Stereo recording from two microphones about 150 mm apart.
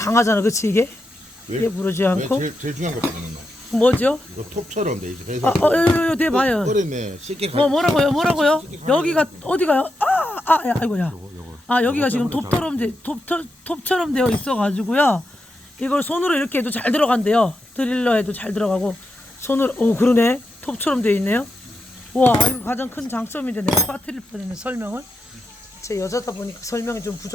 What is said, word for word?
강하잖아, 그치 이게? 왜? 이게 부러지지 않고? 제일, 제일 중요한 거 보는 거. 뭐죠? 이거 톱처럼 돼 있어. 아, 어, 요, 요, 네, 봐요. 끓이면 쉽게 가. 뭐, 뭐라고요? 뭐라고요? 여기가 어디가요? 아, 아, 야, 아이고야. 요거, 요거. 아, 여기가 지금 톱처럼 돼, 톱, 톱처럼 되어 있어가지고요. 이걸 손으로 이렇게 해도 잘 들어간대요. 드릴러 해도 잘 들어가고 손으로, 오, 그러네. 톱처럼 되어 있네요. 와, 이거 가장 큰 장점인데 내가 빠뜨릴 뻔했네 설명을. 제 여자다 보니까 설명이 좀 부족.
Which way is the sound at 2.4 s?
55° right (ahead or behind).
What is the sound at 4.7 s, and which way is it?
Speech, 55° right (ahead or behind).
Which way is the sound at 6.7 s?
55° right (ahead or behind).